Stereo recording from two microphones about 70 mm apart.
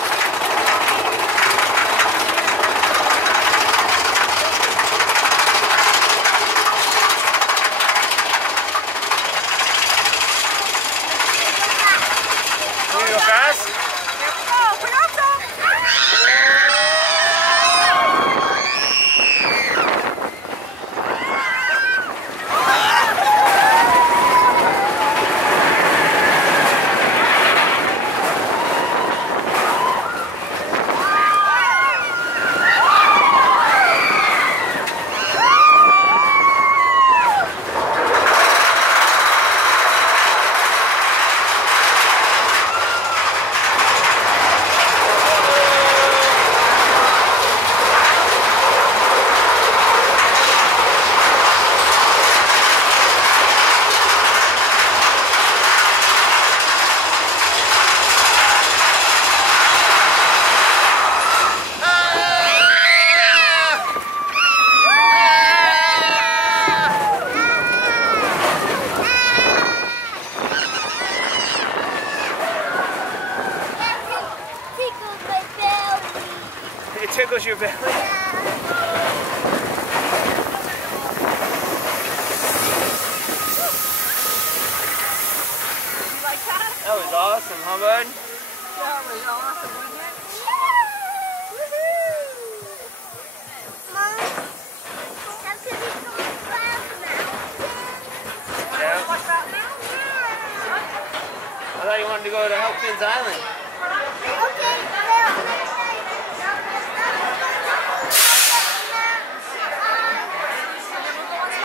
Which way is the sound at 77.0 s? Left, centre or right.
Right.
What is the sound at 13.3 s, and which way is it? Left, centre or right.
Vehicle, centre.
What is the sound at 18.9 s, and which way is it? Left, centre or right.
Fireworks, right.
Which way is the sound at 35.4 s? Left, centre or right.
Right.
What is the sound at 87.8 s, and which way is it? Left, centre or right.
Speech, right.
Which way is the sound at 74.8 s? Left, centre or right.
Right.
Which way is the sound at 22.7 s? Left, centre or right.
Centre.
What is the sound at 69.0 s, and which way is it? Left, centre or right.
Cat, right.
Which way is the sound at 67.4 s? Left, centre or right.
Right.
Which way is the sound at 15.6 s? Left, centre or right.
Right.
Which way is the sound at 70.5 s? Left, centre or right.
Right.